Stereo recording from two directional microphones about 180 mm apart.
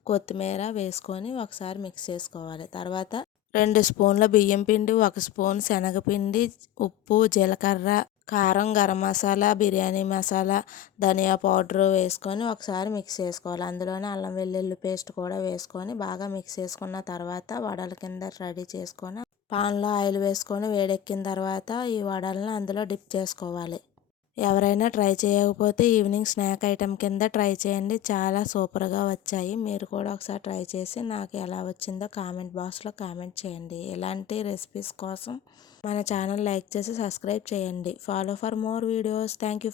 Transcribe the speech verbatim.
కొత్తిమీర వేసుకొని ఒకసారి మిక్స్ చేసుకోవాలి. తర్వాత రెండు స్పూన్ల బియ్యం పిండి, ఒక స్పూన్ శనగపిండి, ఉప్పు, జీలకర్ర, కారం, గరం మసాలా, బిర్యానీ మసాలా, ధనియా పౌడర్ వేసుకొని ఒకసారి మిక్స్ చేసుకోవాలి. అందులోనే అల్లం వెల్లుల్లి పేస్ట్ కూడా వేసుకొని బాగా మిక్స్ చేసుకున్న తర్వాత వడల కింద రెడీ చేసుకొని పాన్లో ఆయిల్ వేసుకొని వేడెక్కిన తర్వాత ఈ వడలను అందులో డిప్ చేసుకోవాలి. ఎవరైనా ట్రై చేయకపోతే ఈవినింగ్ స్నాక్ ఐటెం కింద ట్రై చేయండి. చాలా సూపర్గా వచ్చాయి. మీరు కూడా ఒకసారి ట్రై చేసి నాకు ఎలా వచ్చిందో కామెంట్ బాక్స్లో కామెంట్ చేయండి. ఇలాంటి రెసిపీస్ కోసం మన ఛానల్ లైక్ చేసి సబ్స్క్రైబ్ చేయండి. Follow for more videos. Thank you.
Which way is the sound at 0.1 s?
35° left (ahead or behind).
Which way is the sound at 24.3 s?
45° left (ahead or behind).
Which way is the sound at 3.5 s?
45° left (ahead or behind).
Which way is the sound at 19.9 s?
25° left (ahead or behind).